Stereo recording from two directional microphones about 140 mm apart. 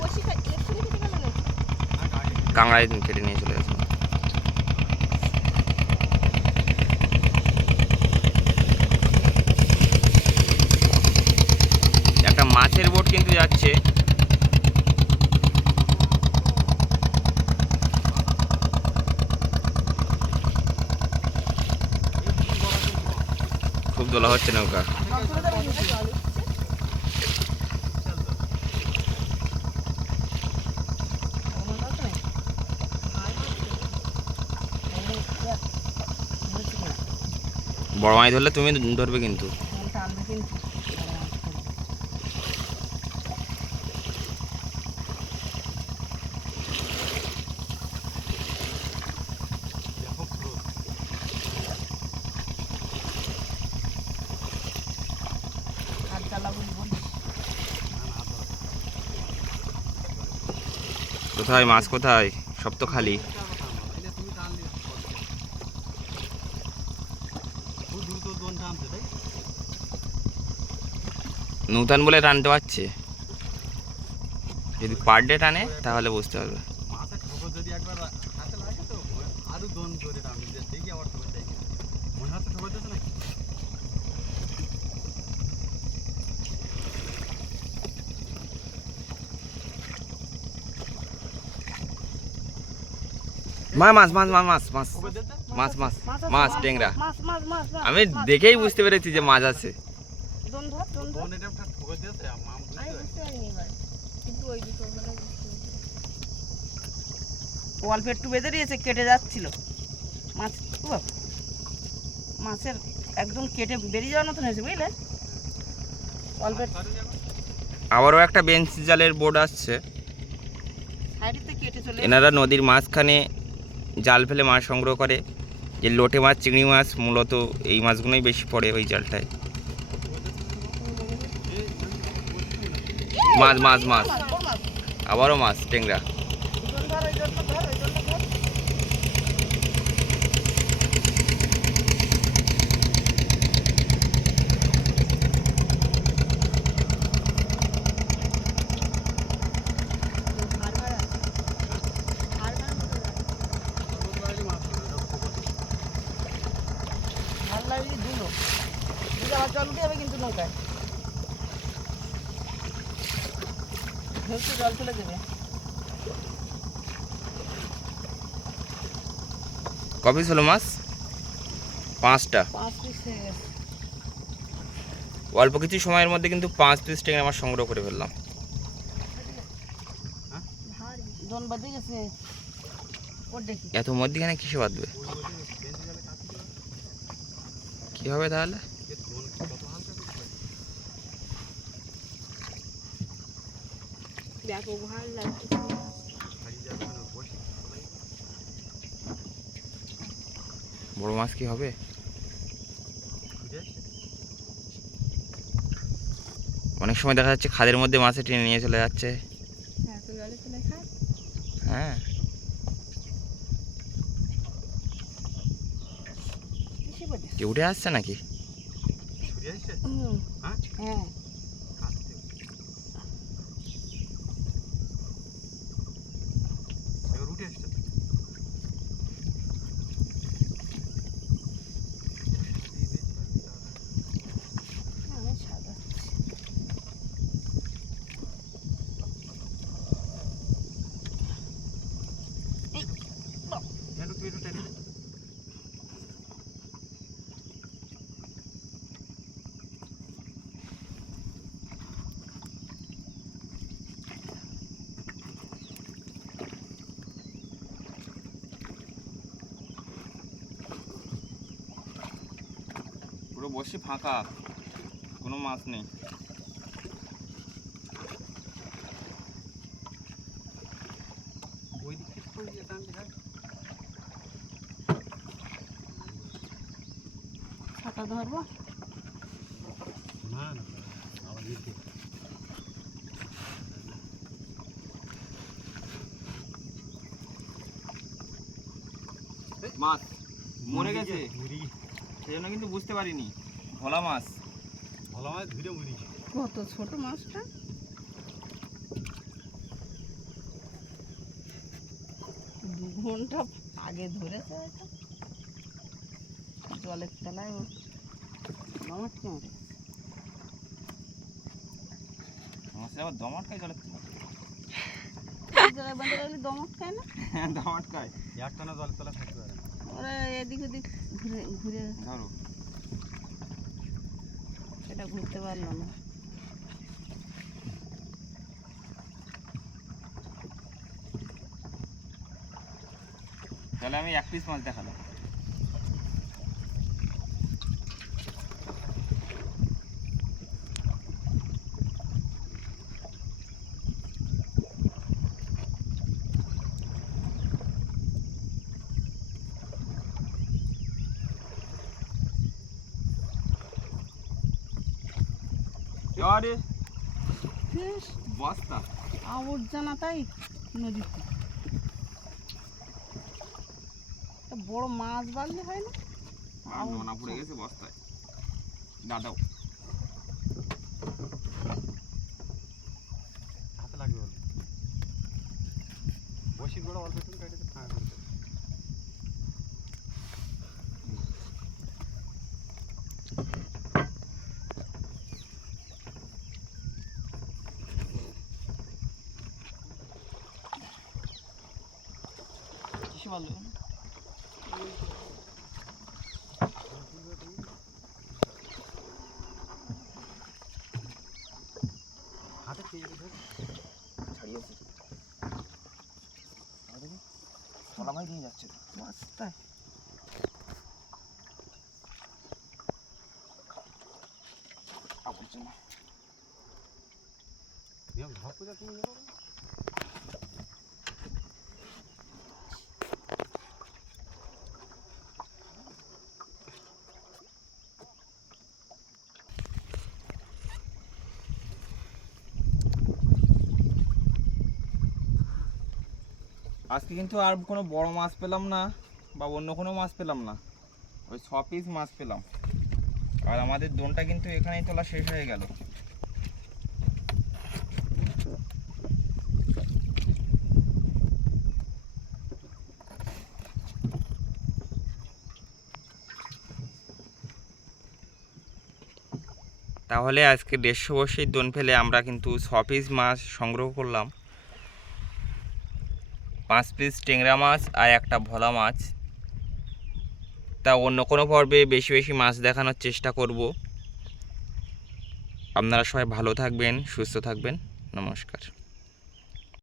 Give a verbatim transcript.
কাংড়ায় কেটে নিয়ে চলে গেছে। একটা মাছের বোট কিন্তু যাচ্ছে। খুব দোলা হচ্ছে নৌকা। বড় মাছ ধরলে তুমি ধরবে কিন্তু। কোথায় মাছ, কোথায়? সব তো খালি। নূতন বলে টানতে পারছে, যদি পার ডে টানে তাহলে বুঝতে পারবে। মাছ মাছ মাছ মাছ মাছ মাছ মাছ মাছ টেংরা। আমি দেখেই বুঝতে পেরেছি যে মাছ আছে। অল্প একটু বেঁধে দিয়েছে, কেটে যাচ্ছিল মাছ। মাছের একদম কেটে বেরিয়ে যাওয়ার মতন হয়েছে, বুঝলে? অল্প আবারও একটা বেঞ্চ জালের বোর্ড আসছে। এনারা নদীর মাঝখানে জাল ফেলে মাছ সংগ্রহ করে। যে লোটে মাছ, চিংড়ি মাছ, মূলত এই মাছগুলোই বেশি পড়ে ওই জালটায়। মাছ মাছ মাছ আবারও মাছ টেংরা। জল উঠে যাবে কিন্তু নৌকায়, জল তুলে দেবে। কপিস হলো মাছ পাঁচটা, পাঁচ পিস হয়ে গেছে। অল্প কিছু সময়ের মধ্যে কিন্তু পাঁচ পিস টেংরা মাছ সংগ্রহ করে ফেললাম। এত মধ্যখানে কিসে বাঁধবে? কি হবে তাহলে? দেখো ভালো লাগছে। বড় মাছ কি হবে? অনেক সময় দেখা যাচ্ছে খাদের মধ্যে মাছে টেনে নিয়ে চলে যাচ্ছে। হ্যাঁ, কি উঠে আসছে নাকি? হ্যাঁ, পুরো বসি ফাঁকা, কোনো মাছ নেই। ছাতা ধরবো না না আবার দিতে মাছ মরে গেছে, সেজন্য কিন্তু বুঝতে পারিনি। ভোলা মাছ, ভোলা মাছ ধীরে মরি। কত ছোট মাছটা, দু ঘন্টা আগে ধরেছে হয়তো, জলের তলায় দমাট কেমন মাছের আবার দমাট খায় জলের তলায়, দমাট খায় না? হ্যাঁ দমাট খায়, একটা না জলের তলায় থাকতে পারে। ওরা এদিক ওদিক ঘুরে ঘুরে ধরো, সেটা ঘুরতে পারলো না। তাহলে আমি এক পিস মাছ দেখালাম। আরে বস্তা আবর্জনা তাই নদীতে বড় মাছ বাড়লে হয় না, আবর্জনা পড়ে গেছে বস্তায়। দাদাও হাতে লাগবে বলে বসি বড় অল্প একটু কেটে ফাঁকা করে ভালো হাতে ছাড়িয়েছে, ভোলা ভাই নিয়ে যাচ্ছে রাস্তায়। আবর্জনা ঘর পূজা তুমি আজকে কিন্তু আর কোনো বড় মাছ পেলাম না বা অন্য কোনো মাছ পেলাম না, ওই ছ পিস মাছ পেলাম। আর আমাদের দোনটা কিন্তু এখানেই তোলা শেষ হয়ে গেল। তাহলে আজকে দেড়শো বর্ষের দোন ফেলে আমরা কিন্তু ছ পিস মাছ সংগ্রহ করলাম। পাঁচ পিস টেংরা মাছ আর একটা ভোলা মাছ। তা অন্য কোনো পর্বে বেশি বেশি মাছ দেখানোর চেষ্টা করব। আপনারা সবাই ভালো থাকবেন, সুস্থ থাকবেন। নমস্কার।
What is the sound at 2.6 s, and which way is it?
Speech, 10° left (ahead or behind).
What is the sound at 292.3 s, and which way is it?
Speech, 20° left (ahead or behind).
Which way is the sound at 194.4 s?
20° right (ahead or behind).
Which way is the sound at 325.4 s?
10° left (ahead or behind).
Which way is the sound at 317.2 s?
30° left (ahead or behind).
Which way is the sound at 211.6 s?
10° left (ahead or behind).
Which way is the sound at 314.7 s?
5° left (ahead or behind).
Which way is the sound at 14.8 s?
50° left (ahead or behind).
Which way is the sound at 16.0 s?
30° left (ahead or behind).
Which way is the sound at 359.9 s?
5° right (ahead or behind).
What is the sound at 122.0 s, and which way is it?
Speech, 25° left (ahead or behind).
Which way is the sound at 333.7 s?
20° left (ahead or behind).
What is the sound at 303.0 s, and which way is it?
Speech, 55° left (ahead or behind).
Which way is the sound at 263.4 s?
15° left (ahead or behind).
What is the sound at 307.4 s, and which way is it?
Speech, 10° left (ahead or behind).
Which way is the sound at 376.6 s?
5° left (ahead or behind).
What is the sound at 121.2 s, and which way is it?
Speech, 25° right (ahead or behind).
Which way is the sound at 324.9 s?
25° left (ahead or behind).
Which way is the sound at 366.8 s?
25° left (ahead or behind).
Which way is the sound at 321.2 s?
20° left (ahead or behind).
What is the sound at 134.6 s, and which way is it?
Vehicle, 70° left (ahead or behind).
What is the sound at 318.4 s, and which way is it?
Speech, 10° left (ahead or behind).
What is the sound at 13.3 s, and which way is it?
Speech, 10° left (ahead or behind).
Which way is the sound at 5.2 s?
35° left (ahead or behind).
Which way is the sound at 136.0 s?
45° left (ahead or behind).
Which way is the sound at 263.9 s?
10° left (ahead or behind).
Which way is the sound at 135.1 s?
5° left (ahead or behind).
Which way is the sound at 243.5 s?
Centre (ahead or behind).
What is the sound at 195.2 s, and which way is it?
Speech, 35° right (ahead or behind).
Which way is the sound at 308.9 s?
10° left (ahead or behind).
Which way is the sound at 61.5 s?
20° left (ahead or behind).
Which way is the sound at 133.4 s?
5° left (ahead or behind).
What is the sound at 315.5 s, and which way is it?
Speech, 5° left (ahead or behind).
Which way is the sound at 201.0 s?
10° left (ahead or behind).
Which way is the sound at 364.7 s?
5° left (ahead or behind).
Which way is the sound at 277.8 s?
10° right (ahead or behind).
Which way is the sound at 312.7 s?
30° left (ahead or behind).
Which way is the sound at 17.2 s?
45° left (ahead or behind).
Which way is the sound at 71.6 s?
10° left (ahead or behind).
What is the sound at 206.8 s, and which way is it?
Speech, 15° left (ahead or behind).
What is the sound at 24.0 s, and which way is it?
Speech, centre (ahead or behind).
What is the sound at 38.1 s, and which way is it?
Speech, 5° left (ahead or behind).